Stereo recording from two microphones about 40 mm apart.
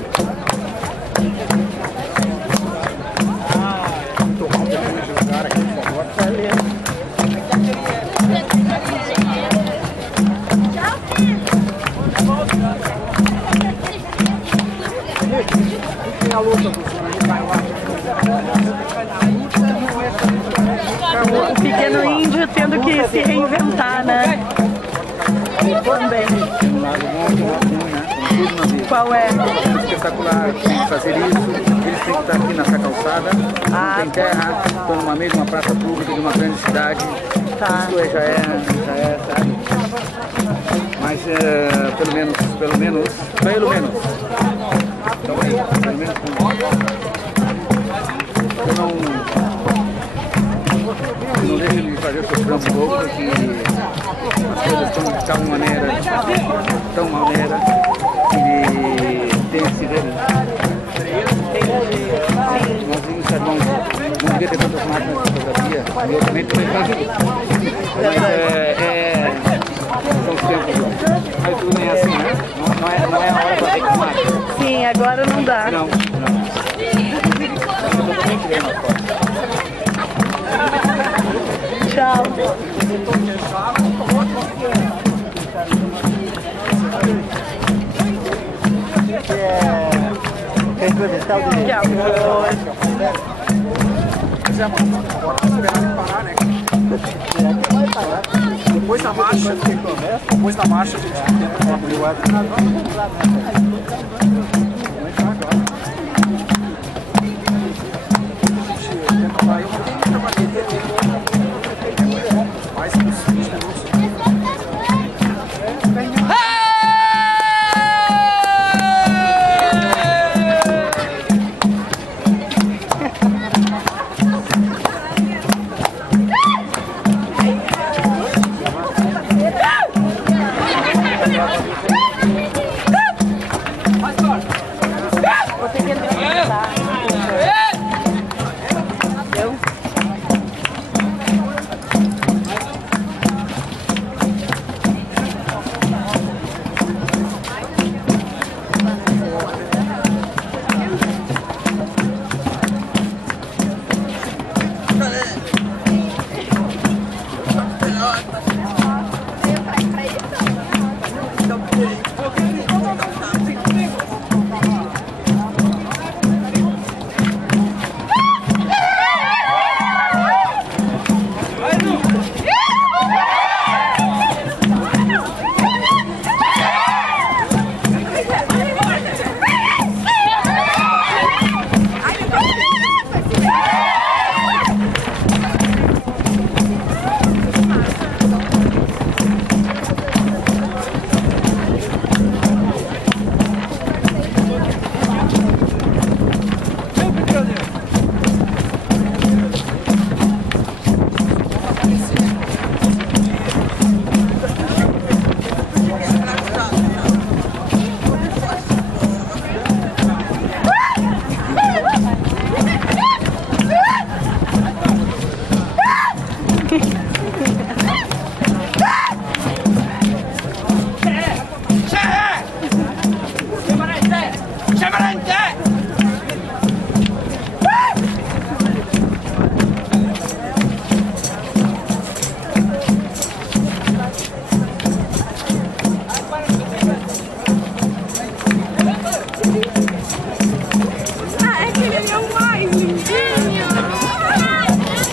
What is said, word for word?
A luta do o pequeno índio tendo que se reinventar, né? Também. Qual é? É espetacular, tem que fazer isso. Eles têm que estar aqui nessa calçada, ah, não tem terra, estão numa mesma praça pública de uma grande cidade. Tá. Isso já é, já é, sabe? Mas é, pelo menos, pelo menos, pelo menos. Então aí, pelo menos com eu não, não deixo de fazer o seu trampo louco, porque as coisas estão de tal maneira, tão maneira, que tem que se ver. Nós vimos que não devia ter tantas máquinas de fotografia, e eu também estou fazendo. Mas é, é, são os tempos, mas tudo bem assim, né? Não, não, é, não é a hora para ter que máquina. Sim, agora não dá. Não, não. Eu também queria uma foto. Tchau. Que amor. Mas é, mano, agora tá esperando parar, né? Vai parar. Depois da marcha, depois da marcha a gente tenta uma boiada. Mais uns vinte minutos.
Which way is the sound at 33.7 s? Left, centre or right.
Left.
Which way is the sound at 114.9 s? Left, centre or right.
Centre.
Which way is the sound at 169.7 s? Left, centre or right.
Centre.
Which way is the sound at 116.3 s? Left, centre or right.
Centre.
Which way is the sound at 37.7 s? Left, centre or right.
Left.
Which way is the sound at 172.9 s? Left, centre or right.
Centre.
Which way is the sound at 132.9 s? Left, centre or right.
Right.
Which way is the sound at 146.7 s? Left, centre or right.
Left.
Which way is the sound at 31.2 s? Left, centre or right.
Right.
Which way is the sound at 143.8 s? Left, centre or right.
Left.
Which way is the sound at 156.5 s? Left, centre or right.
Left.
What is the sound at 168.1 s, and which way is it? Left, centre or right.
Music, centre.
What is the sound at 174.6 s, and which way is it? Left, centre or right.
Music, left.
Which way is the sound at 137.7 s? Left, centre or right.
Left.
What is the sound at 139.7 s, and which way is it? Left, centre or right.
Run, left.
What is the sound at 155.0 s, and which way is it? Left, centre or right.
Music, right.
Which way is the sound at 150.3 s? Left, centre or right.
Left.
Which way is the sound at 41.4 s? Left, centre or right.
Left.